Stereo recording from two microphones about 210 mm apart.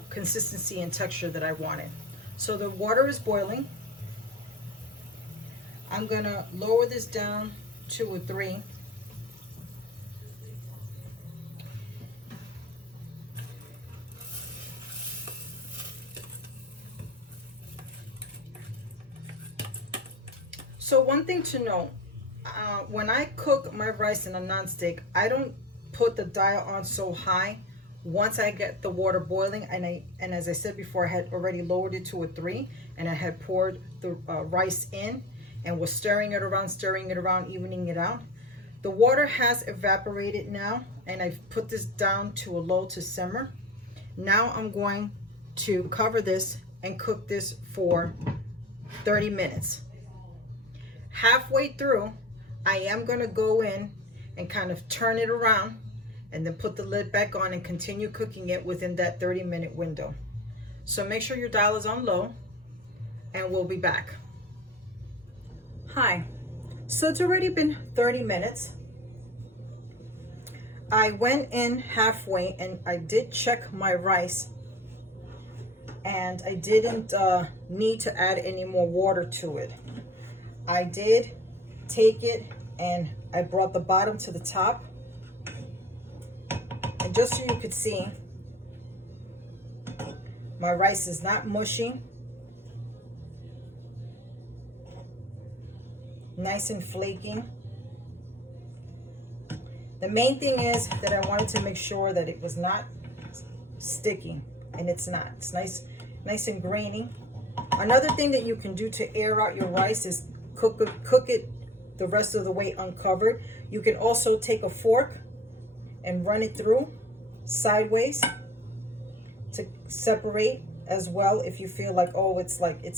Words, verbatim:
consistency and texture that I wanted. So the water is boiling. I'm gonna lower this down to a three. So one thing to know, uh, when I cook my rice in a nonstick, I don't put the dial on so high. Once I get the water boiling, and I and as I said before, I had already lowered it to a three, and I had poured the uh, rice in and was stirring it around, stirring it around, evening it out. The water has evaporated now, and I've put this down to a low to simmer. Now I'm going to cover this and cook this for thirty minutes. Halfway through, I am going to go in and kind of turn it around and then put the lid back on and continue cooking it within that thirty minute window. So make sure your dial is on low, and we'll be back. Hi, so it's already been thirty minutes. I went in halfway and I did check my rice, and I didn't uh, need to add any more water to it. I did take it and I brought the bottom to the top, and just so you could see, my rice is not mushy, nice and flaky. The main thing is that I wanted to make sure that it was not sticky, and it's not. It's nice, nice and grainy. Another thing that you can do to air out your rice is cook it, cook it the rest of the way uncovered. You can also take a fork and run it through sideways to separate as well if you feel like, oh, it's like it's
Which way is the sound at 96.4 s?
10° right (ahead or behind).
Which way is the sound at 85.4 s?
10° right (ahead or behind).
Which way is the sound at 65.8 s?
10° right (ahead or behind).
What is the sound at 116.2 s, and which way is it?
Speech, 10° right (ahead or behind).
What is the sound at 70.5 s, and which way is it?
Speech, 10° right (ahead or behind).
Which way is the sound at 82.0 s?
10° right (ahead or behind).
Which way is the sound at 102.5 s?
10° right (ahead or behind).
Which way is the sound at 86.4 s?
10° right (ahead or behind).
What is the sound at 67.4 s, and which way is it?
Speech, 10° right (ahead or behind).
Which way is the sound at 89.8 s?
10° right (ahead or behind).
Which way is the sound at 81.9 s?
10° right (ahead or behind).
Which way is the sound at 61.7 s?
40° right (ahead or behind).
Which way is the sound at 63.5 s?
45° right (ahead or behind).